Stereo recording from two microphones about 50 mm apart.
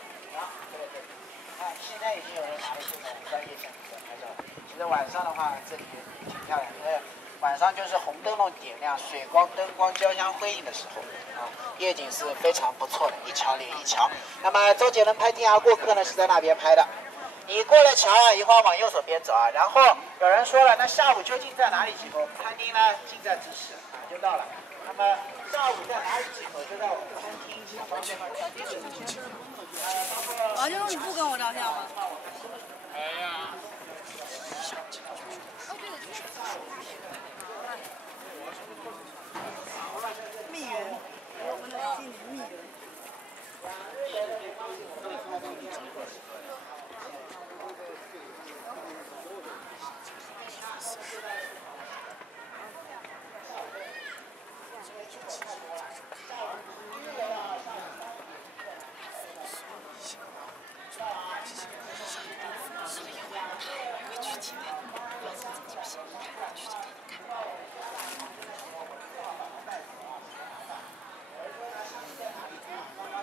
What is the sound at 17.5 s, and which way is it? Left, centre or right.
Speech, right.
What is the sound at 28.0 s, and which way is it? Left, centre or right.
Speech, centre.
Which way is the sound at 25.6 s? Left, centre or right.
Centre.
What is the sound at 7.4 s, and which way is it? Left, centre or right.
A man's voice, left.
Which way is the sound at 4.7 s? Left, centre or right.
Left.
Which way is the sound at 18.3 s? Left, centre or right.
Right.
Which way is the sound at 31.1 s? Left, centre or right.
Left.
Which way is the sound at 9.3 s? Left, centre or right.
Centre.